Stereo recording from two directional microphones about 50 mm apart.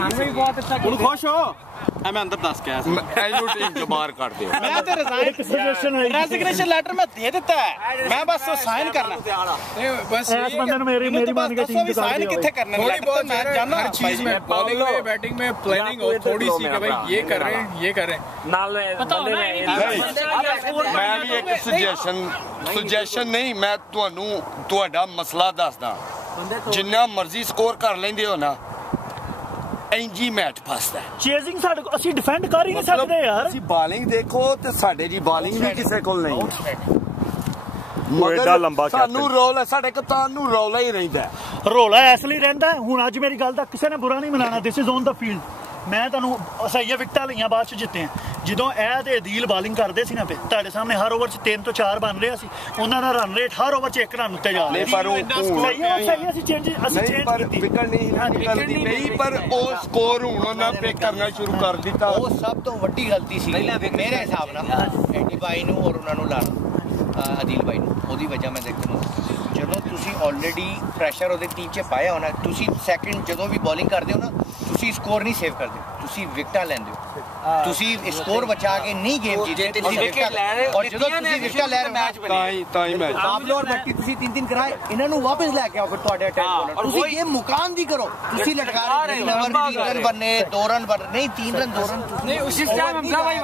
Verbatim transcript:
भी बहुत अच्छा खुश हो मैं अंदर दस क्या टीम जो बाहर कर दे मैं तो रिजाइन रेजिग्नेशन लेटर मैं दे देता है मैं बस साइन करना बस एक बंदे ने मेरी मेरी मान के टीम साइन किथे करना थोड़ी बहुत मैं जानना हर चीज में बॉलिंग में बैटिंग में प्लानिंग हो थोड़ी सी कि भाई ये कर रहे हैं ये कर रहे हैं नाल बंदे ने मैं भी एक सजेशन सजेशन नहीं मैं ਤੁਹਾਨੂੰ ਤੁਹਾਡਾ ਮਸਲਾ ਦੱਸਦਾ ਜਿੰਨਾ ਮਰਜ਼ੀ ਸਕੋਰ ਕਰ ਲੈਂਦੇ ਹੋ ਨਾ ਇੰਜੀ ਮੈਚ ਫਸਦਾ ਚੇਜ਼ਿੰਗ ਸਾਡੇ ਅਸੀਂ ਡਿਫੈਂਡ ਕਰ ਹੀ ਨਹੀਂ ਸਕਦੇ ਯਾਰ ਅਸੀਂ ਬਾਲਿੰਗ ਦੇਖੋ ਤੇ ਸਾਡੇ ਜੀ ਬਾਲਿੰਗ ਵੀ ਕਿਸੇ ਕੋਲ ਨਹੀਂ ਮਗਰ ਲੰਬਾ ਸਾਨੂੰ ਰੋਲ ਹੈ ਸਾਡੇ ਕਪਤਾਨ ਨੂੰ ਰੋਲਾ ਹੀ ਰਹਿੰਦਾ ਰੋਲਾ ਇਸ ਲਈ ਰਹਿੰਦਾ ਹੁਣ ਅੱਜ ਮੇਰੀ ਗੱਲ ਦਾ ਕਿਸੇ ਨੇ ਬੁਰਾ ਨਹੀਂ ਮਨਾਣਾ this is on the field मैं ਤੁਹਾਨੂੰ ਸਹੀਆਂ ਵਿਕਟਾਂ ਲਈਆਂ ਬਾਅਦ ਚ ਜਿੱਤੇ ਆ ਜਦੋਂ ਇਹ ਤੇ ਅਦੀਲ ਬਾਲਿੰਗ ਕਰਦੇ ਸੀ ਨਾ ਫੇ ਤੁਹਾਡੇ ਸਾਹਮਣੇ ਹਰ ਓਵਰ ਚ ਤਿੰਨ ਤੋਂ ਚਾਰ ਬਣ ਰਿਹਾ ਸੀ ਉਹਨਾਂ ਦਾ ਰਨ ਰੇਟ ਹਰ ਓਵਰ ਚ ਇੱਕ ਰਨ ਉੱਤੇ ਜਾ ਰਿਹਾ ਪਰ ਉਹ ਸਹੀ ਅਸੀਂ ਚੇਂਜ ਅਸੀਂ ਚੇਂਜ ਕੀਤੀ ਵਿਕਟ ਨਹੀਂ ਨਿਕਲਦੀ ਨਹੀਂ ਪਰ ਉਹ ਸਕੋਰ ਹੁਣ ਉਹਨਾਂ ਪੇ ਕਰਨਾ ਸ਼ੁਰੂ ਕਰ ਦਿੱਤਾ ਉਹ ਸਭ ਤੋਂ ਵੱਡੀ ਗਲਤੀ ਸੀ ਮੇਰੇ ਹਿਸਾਬ ਨਾਲ ਐਡੀ ਬਾਈ ਨੂੰ ਔਰ ਉਹਨਾਂ ਨੂੰ ਲਾਣਾ ਅਦੀਲ ਬਾਈ ਨੂੰ ਉਹਦੀ ਵਜ੍ਹਾ ਮੈਂ ਦੇਖਦਾ ਜਦੋਂ ਤੁਸੀਂ ਆਲਰੇਡੀ ਪ੍ਰੈਸ਼ਰ ਉਹਦੇ ਟੀਮ 'ਚ ਪਾਇਆ ਹੋਣਾ ਤੁਸੀਂ ਸੈਕਿੰਡ ਜਦੋਂ ਵੀ ਬੋਲਿੰਗ ਕਰਦੇ ਹੋ ਨਾ ਤੁਸੀਂ ਸਕੋਰ ਨਹੀਂ ਸੇਵ ਕਰਦੇ ਤੁਸੀਂ ਵਿਕਟਾਂ ਲੈਂਦੇ ਹੋ ਤੁਸੀਂ ਸਕੋਰ ਬਚਾ ਕੇ ਨਹੀਂ ਗੇਮ ਜਿੱਤਦੇ ਤੁਸੀਂ ਵਿਕਟ ਲੈ ਰਹੇ ਔਰ ਜਦੋਂ ਤੁਸੀਂ ਵਿਕਟਾਂ ਲੈ ਰਹੇ ਮੈਚ ਤਾਂ ਹੀ ਤਾਂ ਹੀ ਮੈਚ ਬਾਬਲੋ ਔਰ ਬੱਟੀ ਤੁਸੀਂ ਤਿੰਨ ਤਿੰਨ ਕਰਾਏ ਇਹਨਾਂ ਨੂੰ ਵਾਪਸ ਲੈ ਕੇ ਆਓ ਫਿਰ ਤੁਹਾਡੇ ਅਟੈਕ ਬੋਲਰ ਤੁਸੀਂ ਗੇਮ ਮੁਕਾਮ ਦੀ ਕਰੋ ਤੁਸੀਂ ਲਟਕਾ ਰਹੇ ਨੰਬਰ तीन रन बनने दो रन बन नहीं तीन रन दो रन नहीं उसी टाइम हमजा भाई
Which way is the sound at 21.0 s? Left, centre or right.
Left.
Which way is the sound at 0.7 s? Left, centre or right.
Left.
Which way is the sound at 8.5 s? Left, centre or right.
Centre.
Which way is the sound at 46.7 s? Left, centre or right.
Centre.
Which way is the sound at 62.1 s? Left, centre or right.
Centre.